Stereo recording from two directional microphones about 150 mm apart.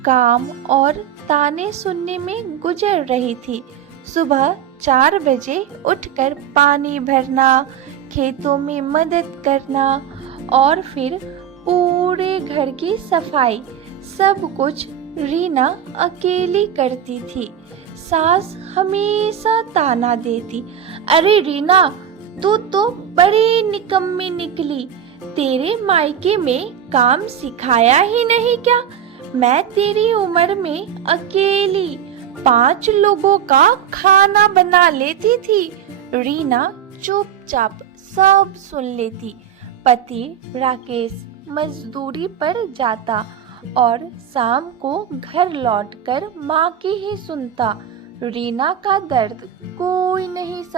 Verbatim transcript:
काम और ताने सुनने में गुजर रही थी। सुबह चार बजे उठकर पानी भरना, खेतों में मदद करना और फिर पूरे घर की सफाई, सब कुछ रीना अकेली करती थी। सास हमेशा ताना देती, अरे रीना, तू तो बड़ी निकम्मी निकली, तेरे मायके में काम सिखाया ही नहीं क्या? मैं तेरी उम्र में अकेली पांच लोगों का खाना बना लेती थी। रीना चुपचाप सब सुन लेती। पति राकेश मजदूरी पर जाता और शाम को घर लौटकर माँ की ही सुनता। रीना का दर्द कोई नहीं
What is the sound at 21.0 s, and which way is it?
Music, 40° right (ahead or behind).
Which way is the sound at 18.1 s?
45° right (ahead or behind).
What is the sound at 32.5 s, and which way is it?
Speech, 50° right (ahead or behind).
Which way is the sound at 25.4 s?
40° right (ahead or behind).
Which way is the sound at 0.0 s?
55° right (ahead or behind).